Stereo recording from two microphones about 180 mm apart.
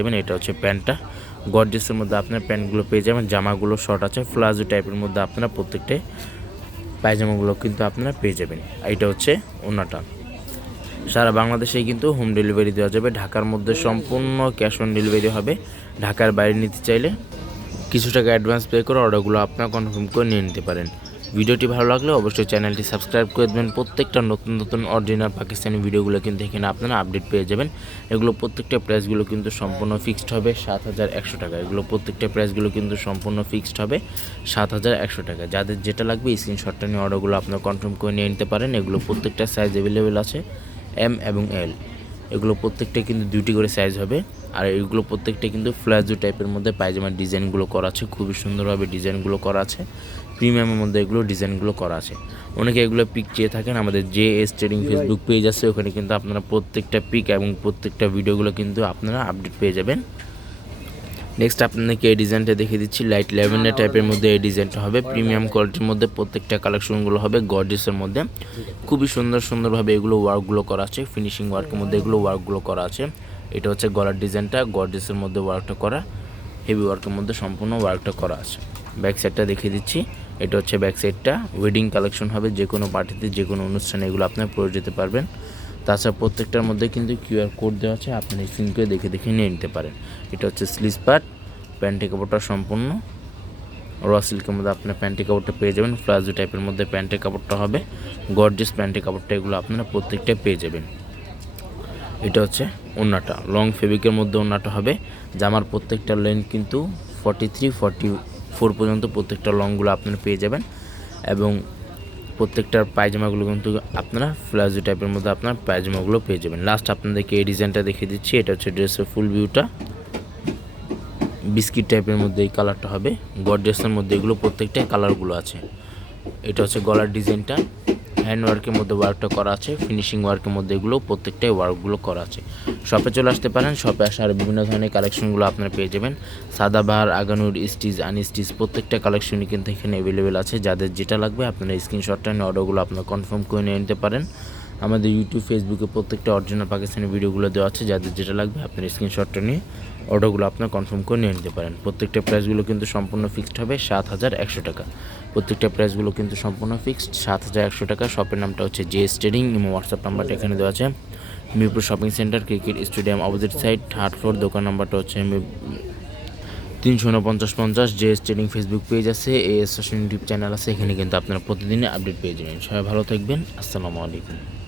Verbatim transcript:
এটা হচ্ছে প্যান্টটা, গর্জিয়াসের মধ্যে আপনার প্যান্টগুলো পেয়ে যাবেন। জামাগুলো শর্ট আছে, প্লাজো টাইপের মধ্যে আপনারা প্রত্যেকটাই পায়জামাগুলো কিন্তু আপনারা পেয়ে যাবেন। এটা হচ্ছে ওনাটা। সারা বাংলাদেশেই কিন্তু হোম ডেলিভারি দেওয়া যাবে। ঢাকার মধ্যে সম্পূর্ণ ক্যাশ অন ডেলিভারি হবে। ঢাকার বাইরে নিতে চাইলে কিছু টাকা অ্যাডভান্স পে করে অর্ডারগুলো আপনারা কনফার্ম করে নিয়ে নিতে পারেন। ভিডিওটি ভালো লাগলে অবশ্যই চ্যানেলটি সাবস্ক্রাইব করে দেবেন। প্রত্যেকটা নতুন নতুন অরিজিনাল পাকিস্তানি ভিডিওগুলো কিন্তু এখানে আপনারা আপডেট পেয়ে যাবেন। এগুলো প্রত্যেকটা প্রাইসগুলো কিন্তু সম্পূর্ণ ফিক্সড হবে সাত হাজার একশো টাকা। এগুলো প্রত্যেকটা প্রাইসগুলো কিন্তু সম্পূর্ণ ফিক্সড হবে সাত হাজার একশো টাকা। যাদের যেটা লাগবে স্ক্রিনশটটা নিয়ে অর্ডারগুলো আপনারা কনফার্ম করে নিয়ে নিতে পারেন। এগুলো প্রত্যেকটা সাইজ অ্যাভেলেবেল আছে, এম এবং এল। এগুলো প্রত্যেকটা কিন্তু দুইটি করে সাইজ হবে। আর এগুলো প্রত্যেকটা কিন্তু প্লাজো টাইপের মধ্যে পায়জামার ডিজাইনগুলো করা আছে, খুবই সুন্দরভাবে ডিজাইনগুলো করা আছে। প্রিমিয়ামের মধ্যে এগুলো ডিজাইনগুলো করা আছে। অনেকে এগুলো পিক চেয়ে থাকেন, আমাদের J S trading Facebook page আছে, ওখানে কিন্তু আপনারা প্রত্যেকটা পিক এবং প্রত্যেকটা ভিডিওগুলো কিন্তু আপনারা আপডেট পেয়ে যাবেন। নেক্সট আপনাদেরকে এই ডিজাইনটা দেখিয়ে দিচ্ছি। লাইট ল্যাভেন্ডার টাইপের মধ্যে এই ডিজাইনটা হবে। প্রিমিয়াম কোয়ালিটির মধ্যে প্রত্যেকটা কালেকশনগুলো হবে গর্জিয়াসের মধ্যে। খুবই সুন্দর সুন্দরভাবে এগুলো ওয়ার্কগুলো করা আছে, ফিনিশিং ওয়ার্কের মধ্যে এগুলো ওয়ার্কগুলো করা আছে। এটা হচ্ছে গলার ডিজাইনটা, গর্জিয়াসের মধ্যে ওয়ার্কটা করা, হেভি ওয়ার্কের মধ্যে সম্পূর্ণ ওয়ার্কটা করা আছে। ব্যাক সাইডটা দেখিয়ে দিচ্ছি। এটা হচ্ছে ব্যাক সাইডটা। ওয়েডিং কালেকশন হবে, যে কোনো পার্টিতে যে কোনো অনুষ্ঠানে এগুলো আপনারা পরে যেতে পারবেন। তাছাড়া প্রত্যেকটার মধ্যে কিন্তু কিউআর কোড দেওয়া আছে, আপনি স্ক্রিন করে দেখে দেখে নিয়ে নিতে পারেন। এটা হচ্ছে স্লিভস পার্ট। প্যান্টি কাপড়টা সম্পূর্ণ র সিল্কের মধ্যে আপনার প্যান্টি কাপড়টা পেয়ে যাবেন। প্লাজো টাইপের মধ্যে প্যান্টের কাপড়টা হবে, গর্জিয়াস প্যান্টি কাপড়টা এগুলো আপনারা প্রত্যেকটা পেয়ে যাবেন। এটা হচ্ছে ওড়নাটা, লং ফেব্রিকের মধ্যে ওড়নাটা হবে। জামার প্রত্যেকটা লেন্থ কিন্তু ফর্টি থ্রি ফর্টি ফোর পর্যন্ত প্রত্যেকটা লংগুলো আপনারা পেয়ে যাবেন। এবং প্রত্যেকটার পায়জামাগুলো কিন্তু আপনারা প্লাজো টাইপের মধ্যে আপনার পায়জামাগুলো পেয়ে যাবেন। লাস্ট আপনাদেরকে এই ডিজাইনটা দেখিয়ে দিচ্ছি। এটা হচ্ছে ড্রেসের ফুল ভিউটা। বিস্কিট টাইপের মধ্যে এই কালারটা হবে, গর্জিয়াসের মধ্যে এগুলো প্রত্যেকটাই কালারগুলো আছে। এটা হচ্ছে গলার ডিজাইনটা, হ্যান্ড ওয়ার্কের মধ্যে ওয়ার্কটা করা আছে, ফিনিশিং ওয়ার্কের মধ্যে এগুলো প্রত্যেকটাই ওয়ার্কগুলো করা আছে। শপে চলে আসতে পারেন। শপে আসার বিভিন্ন ধরনের কালেকশনগুলো আপনারা পেয়ে যাবেন। সাদাবাহার, আগানুর, স্টিচ, আনস্টিচ প্রত্যেকটা কালেকশনই কিন্তু এখানে অ্যাভেলেবেল আছে। যাদের যেটা লাগবে আপনারা স্ক্রিনশটটা নিয়ে অর্ডারগুলো আপনারা কনফার্ম করে নিয়ে নিতে পারেন। আমাদের ইউটিউব, ফেসবুকে প্রত্যেকটা অরিজিনাল পাকিস্তানি ভিডিওগুলো দেওয়া আছে। যাদের যেটা লাগবে আপনার স্ক্রিনশটটা নিয়ে অর্ডারগুলো আপনার কনফার্ম করে নিয়ে নিতে পারেন। প্রত্যেকটা প্রাইসগুলো কিন্তু সম্পূর্ণ ফিক্সড হবে সাত হাজার একশো টাকা। প্রত্যেকটা প্রাইসগুলো কিন্তু সম্পূর্ণ ফিক্সড সাত হাজার একশো টাকা। শপের নামটা হচ্ছে জে এস ট্রেডিং। এবং হোয়াটসঅ্যাপ নাম্বারটা এখানে দেওয়া আছে। Mirpur shopping centre, cricket stadium opposite side, third floor. দোকান নাম্বারটা হচ্ছে তিনশো উনপঞ্চাশ পঞ্চাশ। J S trading Facebook page আছে, A S fashion YouTube channel আছে। এখানে কিন্তু আপনারা প্রতিদিনই আপডেট পেয়ে যাবেন। সবাই ভালো থাকবেন। আসসালামু আলাইকুম।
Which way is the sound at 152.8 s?
5° left (ahead or behind).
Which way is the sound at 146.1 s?
15° left (ahead or behind).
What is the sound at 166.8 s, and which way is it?
Speech, 10° left (ahead or behind).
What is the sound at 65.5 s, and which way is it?
Speech, 5° left (ahead or behind).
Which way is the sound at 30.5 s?
15° right (ahead or behind).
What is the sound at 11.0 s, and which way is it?
Speech, 10° left (ahead or behind).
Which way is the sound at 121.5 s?
15° left (ahead or behind).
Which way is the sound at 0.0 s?
5° left (ahead or behind).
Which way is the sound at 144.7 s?
20° left (ahead or behind).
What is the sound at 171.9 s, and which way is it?
Speech, 15° right (ahead or behind).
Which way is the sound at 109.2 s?
10° left (ahead or behind).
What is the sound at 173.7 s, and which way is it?
Speech, 5° left (ahead or behind).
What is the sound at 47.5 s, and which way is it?
Speech, 5° left (ahead or behind).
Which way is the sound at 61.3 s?
Centre (ahead or behind).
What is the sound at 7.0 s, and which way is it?
Speech, 25° left (ahead or behind).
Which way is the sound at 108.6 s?
Centre (ahead or behind).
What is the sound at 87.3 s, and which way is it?
Speech, 25° left (ahead or behind).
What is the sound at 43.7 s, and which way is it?
Speech, 10° left (ahead or behind).